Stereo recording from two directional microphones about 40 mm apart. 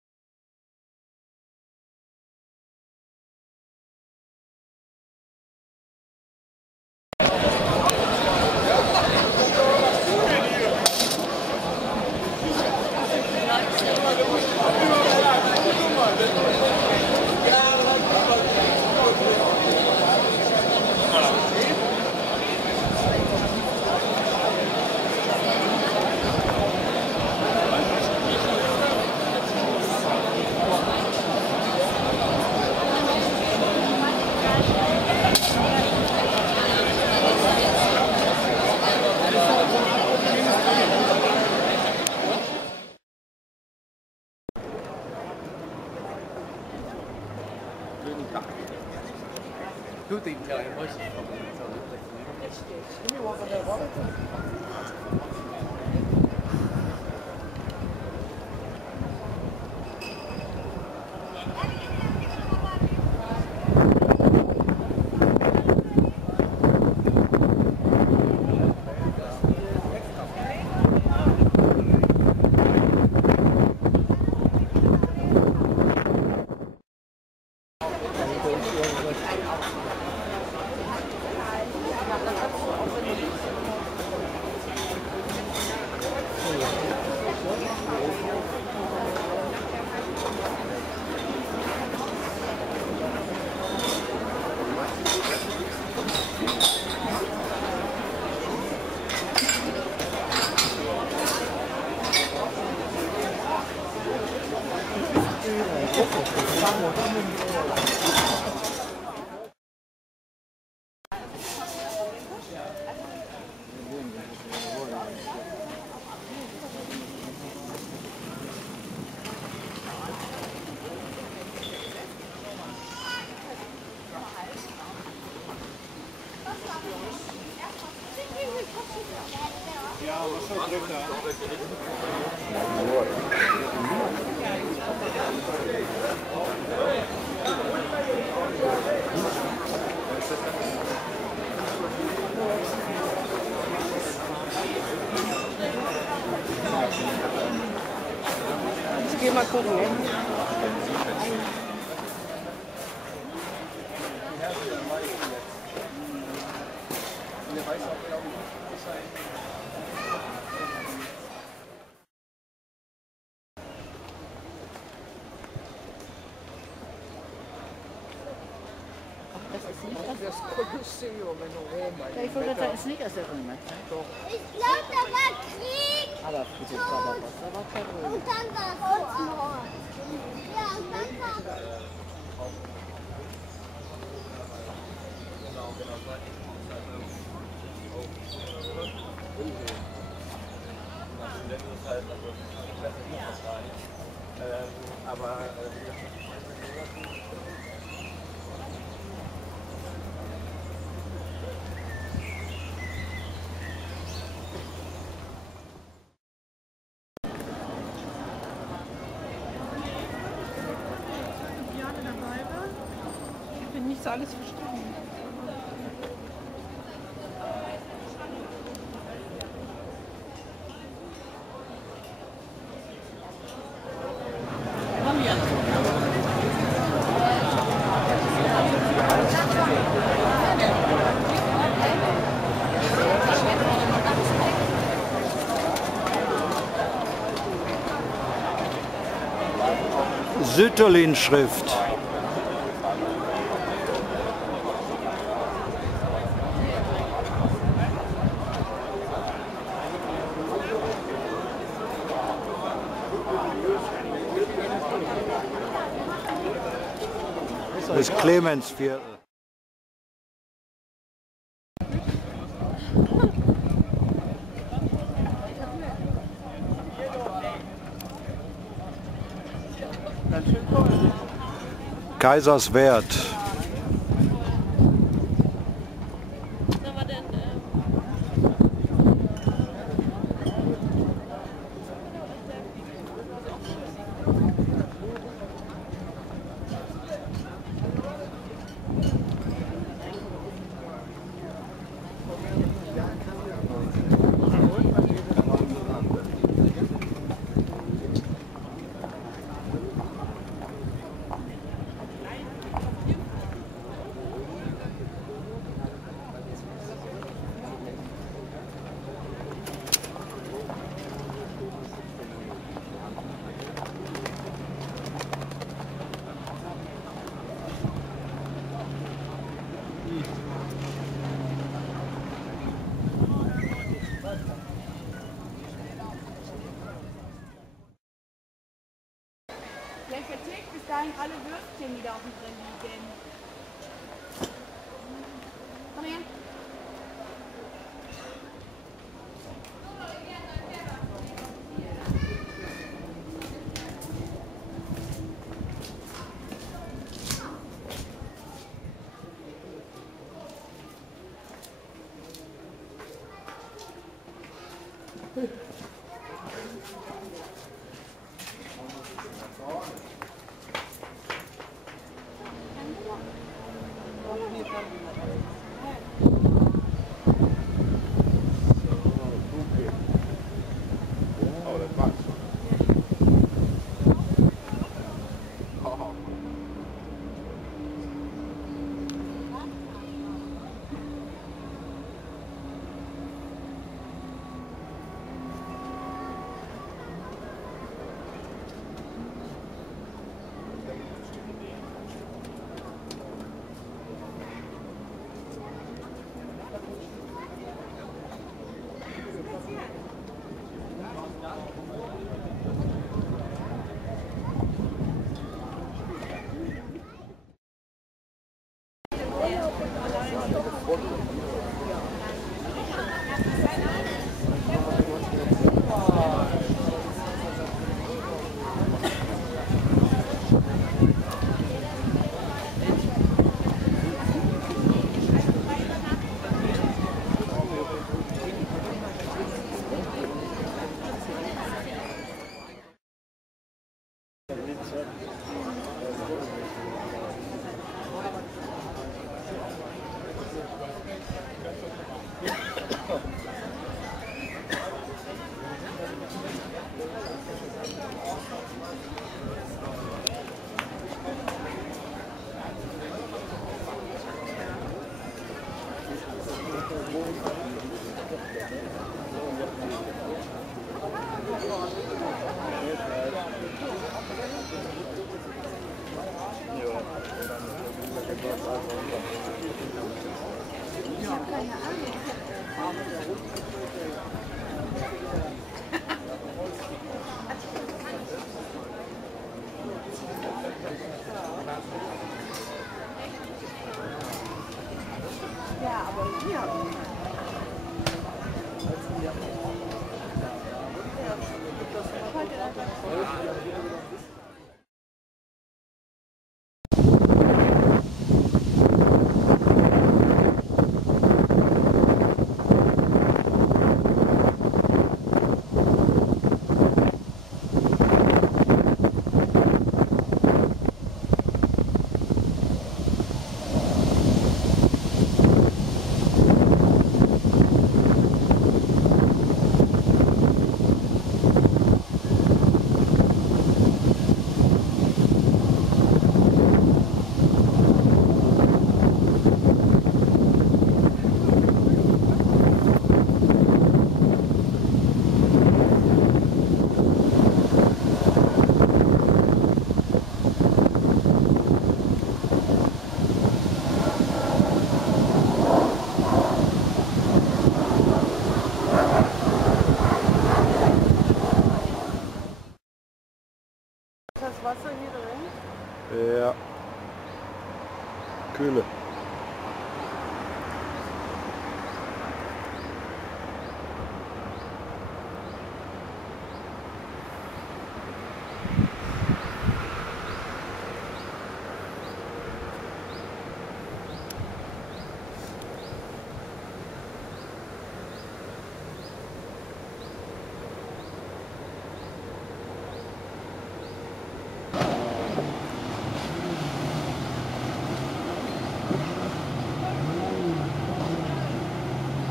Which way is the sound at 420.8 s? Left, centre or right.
Centre.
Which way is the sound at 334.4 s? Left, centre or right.
Centre.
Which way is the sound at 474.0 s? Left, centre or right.
Centre.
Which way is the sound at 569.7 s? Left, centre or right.
Centre.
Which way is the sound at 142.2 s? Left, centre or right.
Centre.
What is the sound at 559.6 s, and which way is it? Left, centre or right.
Vehicle, centre.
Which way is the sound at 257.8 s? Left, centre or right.
Centre.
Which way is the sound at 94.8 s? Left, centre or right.
Centre.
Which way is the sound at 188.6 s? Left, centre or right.
Centre.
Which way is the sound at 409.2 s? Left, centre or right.
Centre.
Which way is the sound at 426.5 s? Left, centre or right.
Centre.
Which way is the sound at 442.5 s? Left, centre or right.
Centre.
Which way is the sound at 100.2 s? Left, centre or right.
Centre.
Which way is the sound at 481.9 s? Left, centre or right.
Centre.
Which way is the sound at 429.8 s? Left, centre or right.
Centre.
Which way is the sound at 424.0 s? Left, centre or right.
Centre.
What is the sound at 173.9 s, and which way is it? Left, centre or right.
A child's voice, centre.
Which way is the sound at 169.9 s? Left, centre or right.
Centre.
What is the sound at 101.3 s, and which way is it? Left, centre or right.
Clink, centre.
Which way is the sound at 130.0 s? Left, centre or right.
Centre.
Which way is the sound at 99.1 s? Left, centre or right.
Centre.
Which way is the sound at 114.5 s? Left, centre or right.
Centre.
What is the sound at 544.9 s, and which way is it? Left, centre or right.
Thunder, centre.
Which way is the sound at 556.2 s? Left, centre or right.
Centre.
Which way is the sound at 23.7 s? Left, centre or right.
Left.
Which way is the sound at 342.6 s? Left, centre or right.
Centre.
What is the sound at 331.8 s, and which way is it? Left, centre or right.
Speech, centre.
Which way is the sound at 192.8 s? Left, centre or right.
Centre.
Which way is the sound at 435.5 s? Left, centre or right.
Centre.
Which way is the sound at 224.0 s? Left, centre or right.
Centre.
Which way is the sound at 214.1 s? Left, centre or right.
Centre.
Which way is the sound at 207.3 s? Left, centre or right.
Centre.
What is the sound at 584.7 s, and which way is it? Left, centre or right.
Vehicle, centre.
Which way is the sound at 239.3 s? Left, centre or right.
Centre.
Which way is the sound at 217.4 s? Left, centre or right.
Centre.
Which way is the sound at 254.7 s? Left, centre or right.
Centre.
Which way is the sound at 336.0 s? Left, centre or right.
Centre.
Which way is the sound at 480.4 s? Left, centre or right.
Centre.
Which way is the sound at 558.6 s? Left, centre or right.
Centre.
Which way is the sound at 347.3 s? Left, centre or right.
Centre.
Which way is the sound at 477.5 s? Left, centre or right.
Centre.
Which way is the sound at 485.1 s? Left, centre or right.
Centre.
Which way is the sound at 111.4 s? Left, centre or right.
Centre.